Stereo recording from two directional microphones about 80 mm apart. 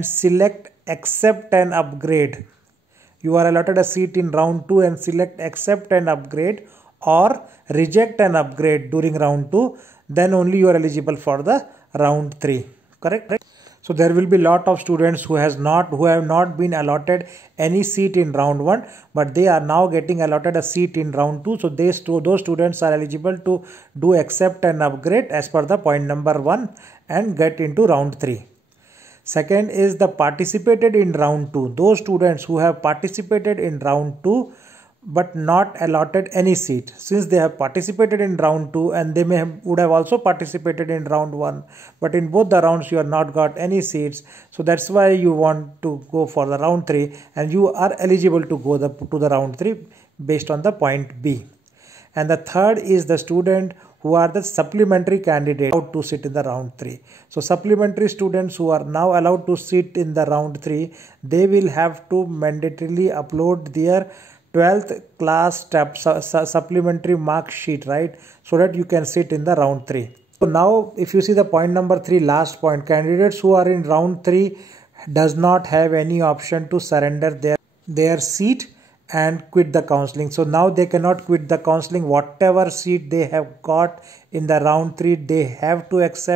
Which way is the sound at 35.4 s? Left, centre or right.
Right.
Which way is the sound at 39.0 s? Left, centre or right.
Right.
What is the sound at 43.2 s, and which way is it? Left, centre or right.
A man's voice, right.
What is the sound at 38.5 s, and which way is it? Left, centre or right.
Speech, centre.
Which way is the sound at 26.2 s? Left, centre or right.
Right.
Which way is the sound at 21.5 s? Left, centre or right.
Right.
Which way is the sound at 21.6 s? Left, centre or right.
Right.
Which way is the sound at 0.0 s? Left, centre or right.
Right.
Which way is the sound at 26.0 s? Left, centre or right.
Centre.